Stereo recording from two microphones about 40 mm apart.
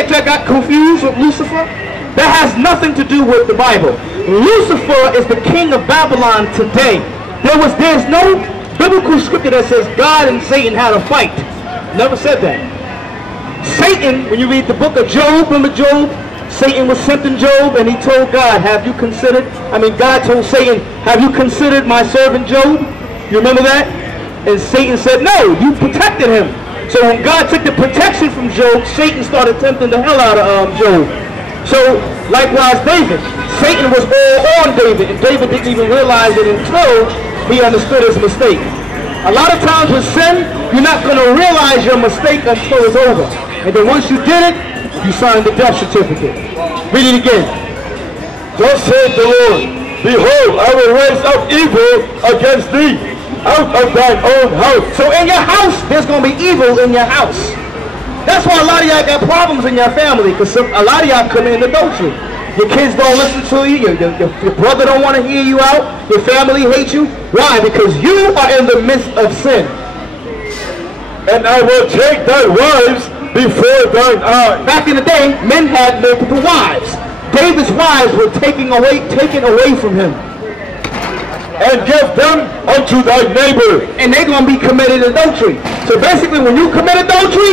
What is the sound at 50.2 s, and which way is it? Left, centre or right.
A man's voice, right.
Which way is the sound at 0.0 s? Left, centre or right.
Right.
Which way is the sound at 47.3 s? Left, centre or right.
Right.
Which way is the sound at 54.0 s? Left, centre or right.
Right.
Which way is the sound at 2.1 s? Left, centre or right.
Right.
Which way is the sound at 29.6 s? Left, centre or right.
Right.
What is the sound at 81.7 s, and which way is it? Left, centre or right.
A man's voice, right.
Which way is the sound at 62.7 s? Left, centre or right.
Right.